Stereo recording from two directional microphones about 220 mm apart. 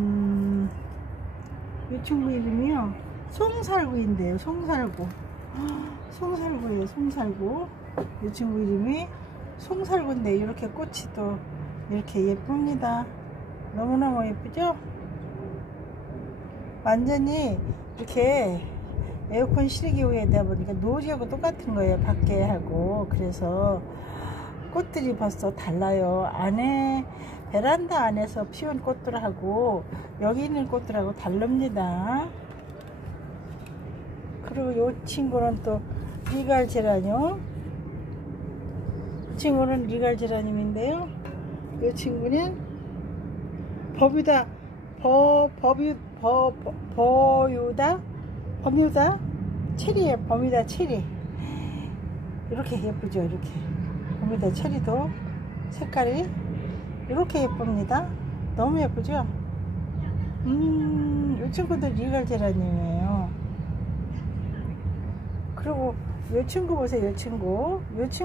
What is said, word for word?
음, 이 친구 이름이요 송살구인데요. 송살구. 송살구예요. 송살구. 이 친구 이름이 송살구인데 이렇게 꽃이 또 이렇게 예쁩니다. 너무너무 예쁘죠? 완전히 이렇게 에어컨 실기 후에 되다 보니까 노지하고 똑같은 거예요. 밖에 하고. 그래서 꽃들이 벌써 달라요. 안에 베란다 안에서 피운 꽃들하고 여기 있는 꽃들하고 다릅니다. 그리고 이 친구는 또 리갈 제라늄. 이 친구는 리갈 제라늄인데요. 이 친구는 버뮤다 버 버뮤 버 버유다 버뮤다 체리에 버뮤다 체리. 이렇게 예쁘죠. 이렇게 버뮤다 체리도 색깔이 이렇게 예쁩니다. 너무 예쁘죠. 음, 이 친구도 리갈 제라늄이에요. 그리고 이 친구 보세요. 이 친구 이 친구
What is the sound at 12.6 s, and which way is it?
Speech, 15° left (ahead or behind).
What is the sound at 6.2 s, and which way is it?
Speech, 15° left (ahead or behind).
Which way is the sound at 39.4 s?
10° left (ahead or behind).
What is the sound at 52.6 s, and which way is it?
Speech, 10° left (ahead or behind).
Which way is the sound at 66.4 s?
10° left (ahead or behind).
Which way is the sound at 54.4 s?
15° left (ahead or behind).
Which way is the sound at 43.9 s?
35° left (ahead or behind).